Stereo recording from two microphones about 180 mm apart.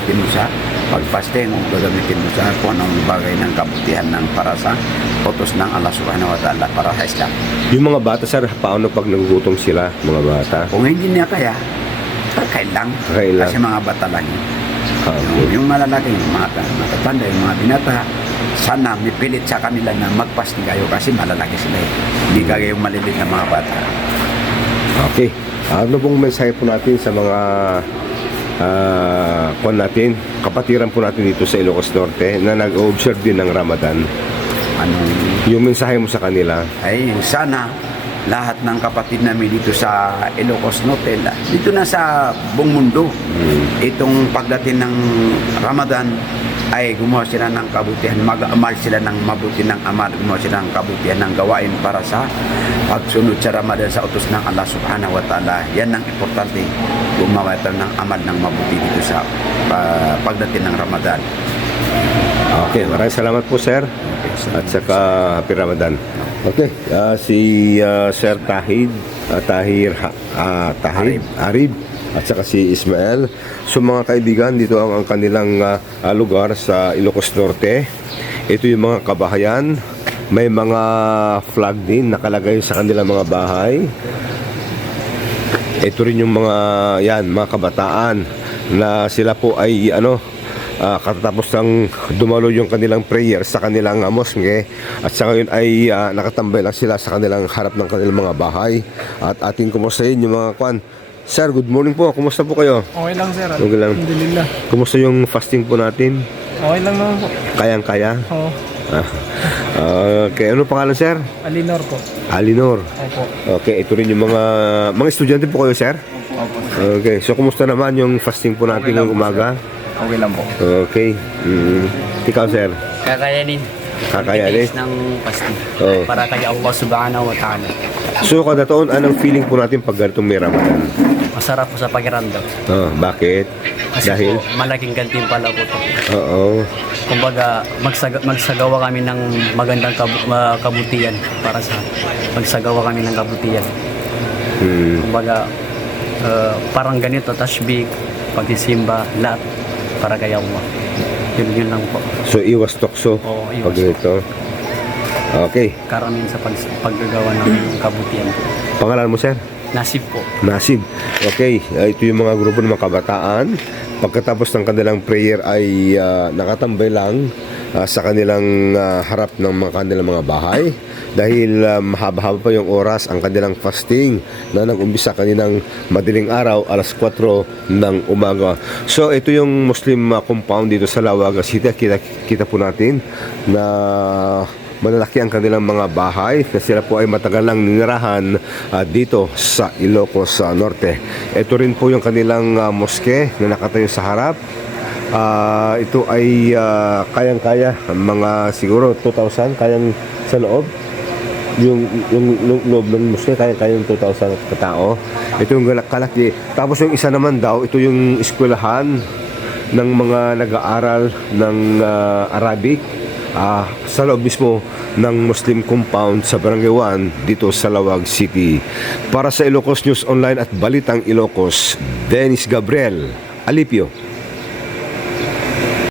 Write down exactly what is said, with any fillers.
Sa pagpaste mo gagamitin mo sa kung anong bagay ng kabutihan ng para sa utos ng Allah subhanahu wa ta'ala para sa Islam. Yung mga bata, sir, paano pag nagugutom sila, mga bata? Kung hindi niya kaya, kakain lang. Kakain lang. Kasi mga bata lang yun. Okay. Yung, yung malalaki, yung mga matatanda, yung mga binata, sana may pilit sa kanila na magpasti kayo kasi malalaki sila eh. Hindi kaya yung malilit na mga bata. Okay. Ano pong mensahe po natin sa mga Uh, kung natin, kapatiran po natin dito sa Ilocos Norte na nag-observe din ng Ramadan? Anong yung mensahe mo sa kanila? Ay, sana lahat ng kapatid namin dito sa Ilocos Norte, dito na sa buong mundo, hmm. itong pagdating ng Ramadan ay gumawa sila ng kabutihan, mag-amal sila ng mabuti ng amal, gumawa sila ng kabutihan ng gawain para sa pagsunod sa Ramadan sa utos ng Allah subhanahu wa ta'ala. Yan ang importante, gumawa tayo ng amal ng mabuti dito sa uh, pagdating ng Ramadan. Okay, maraming salamat po, sir. Okay, at saka Happy Ramadan. Okay, uh, si uh, Sir Tahid, uh, Tahir, uh, Tahid, Arib, at saka si Ismael. So mga kaibigan, dito ang, ang kanilang uh, lugar sa Ilocos Norte. Ito yung mga kabahayan. May mga flag din nakalagay sa kanilang mga bahay. Ito rin yung mga yan, mga kabataan na sila po ay ano, uh, katatapos ng dumalo yung kanilang prayer sa kanilang uh, mosque, at sa ngayon ay uh, nakatambay lang sila sa kanilang harap ng kanilang mga bahay. At ating kumustahin yung mga kwan. Sir, good morning po. Kumusta po kayo? Okay lang, sir. Okay lang. Alhamdulillah. Kumusta yung fasting po natin? Okay lang naman po. Kayang-kaya? Oo. Ah. Uh, okay, ano pangalan, sir? Alinor po. Alinor. Opo. Okay, ito rin yung mga mga estudyante po kayo, sir? Opo. Okay, so kumusta naman yung fasting po natin ng umaga? Okay lang po. Okay. Mm. Ikaw, sir? Kakayanin. Kakayanin? Ng fasting. Oh. Para kay Allah subhanahu wa ta'ala. So kada taon, anong feeling po natin pag ganitong may Ramadan? Masarap po sa pakiramdam. Oh, bakit? Kasi dahil po, malaking gantimpala po ito. Oo. Kumbaga, magsaga, magsagawa kami ng magandang kab uh, kabutihan para sa magsagawa kami ng kabutihan. Hmm. Kumbaga, uh, parang ganito, tashbik, pagsisimba, lahat para kay Allah. Yun, yun lang po. So, iwas tokso? Oo, iwas pag ganito. Okay. Karamihan sa pag paggagawa ng kabutihan po. Pangalan mo, sir? Nasib po. Nasib. Okay. Uh, ito yung mga grupo ng mga kabataan. Pagkatapos ng kanilang prayer ay uh, nakatambay lang uh, sa kanilang uh, harap ng mga kanilang mga bahay. Dahil uh, mahaba-haba pa yung oras ang kanilang fasting na nag-umpisa kaninang madaling araw, alas kwatro ng umaga. So ito yung Muslim uh, compound dito sa Lawaga City. Kita, kita po natin na malalaki ang kanilang mga bahay na sila po ay matagal lang ninirahan uh, dito sa Ilocos uh, Norte. Ito rin po yung kanilang uh, moske na nakatayo sa harap. Uh, ito ay uh, kayang-kaya, mga siguro two thousand kayang sa loob. Yung, yung, yung loob ng moske kayang-kaya yung two thousand katao. Ito yung kalaki. Tapos yung isa naman daw, ito yung eskwelahan ng mga nag-aaral ng uh, Arabic. Uh, sa loob mismo ng Muslim compound sa Barangay one dito sa Lawag City. Para sa Ilocos News Online at Balitang Ilocos, Dennis Gabriel Alipio.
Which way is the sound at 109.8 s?
Centre (ahead or behind).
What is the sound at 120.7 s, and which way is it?
Speech, 5° left (ahead or behind).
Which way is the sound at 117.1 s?
10° left (ahead or behind).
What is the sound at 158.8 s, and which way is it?
Speech, 5° left (ahead or behind).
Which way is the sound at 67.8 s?
10° left (ahead or behind).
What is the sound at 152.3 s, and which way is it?
Speech, 5° left (ahead or behind).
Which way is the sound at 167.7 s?
20° left (ahead or behind).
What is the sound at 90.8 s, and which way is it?
Speech, 5° left (ahead or behind).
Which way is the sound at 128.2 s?
5° left (ahead or behind).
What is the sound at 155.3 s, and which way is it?
Speech, 5° left (ahead or behind).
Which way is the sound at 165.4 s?
25° left (ahead or behind).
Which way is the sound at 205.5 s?
10° left (ahead or behind).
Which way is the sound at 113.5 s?
Centre (ahead or behind).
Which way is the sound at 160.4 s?
10° left (ahead or behind).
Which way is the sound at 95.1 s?
5° left (ahead or behind).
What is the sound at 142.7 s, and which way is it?
Speech, centre (ahead or behind).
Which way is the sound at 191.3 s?
Centre (ahead or behind).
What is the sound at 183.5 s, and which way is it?
Speech, 25° left (ahead or behind).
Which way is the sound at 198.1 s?
Centre (ahead or behind).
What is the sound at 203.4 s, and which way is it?
Speech, 15° right (ahead or behind).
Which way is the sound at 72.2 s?
45° left (ahead or behind).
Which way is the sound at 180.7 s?
Centre (ahead or behind).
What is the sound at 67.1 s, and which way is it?
Speech, 30° left (ahead or behind).